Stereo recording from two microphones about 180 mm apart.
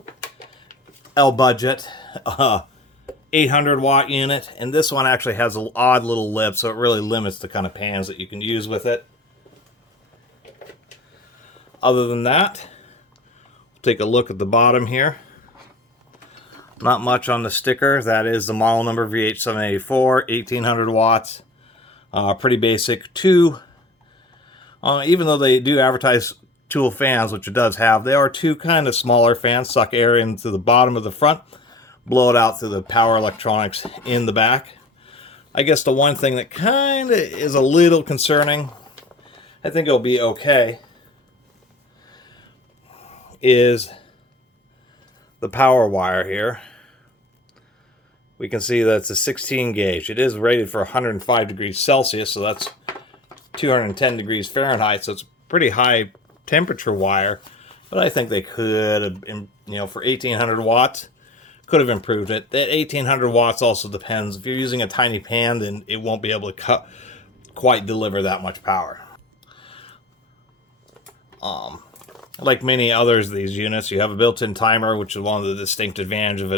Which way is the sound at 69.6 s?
30° left (ahead or behind).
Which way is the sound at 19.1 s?
10° left (ahead or behind).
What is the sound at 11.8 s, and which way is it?
Speech, 30° left (ahead or behind).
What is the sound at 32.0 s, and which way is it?
Speech, 15° left (ahead or behind).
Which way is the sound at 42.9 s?
35° left (ahead or behind).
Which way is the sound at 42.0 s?
25° left (ahead or behind).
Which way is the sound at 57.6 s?
30° left (ahead or behind).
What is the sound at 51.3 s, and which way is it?
Speech, 30° left (ahead or behind).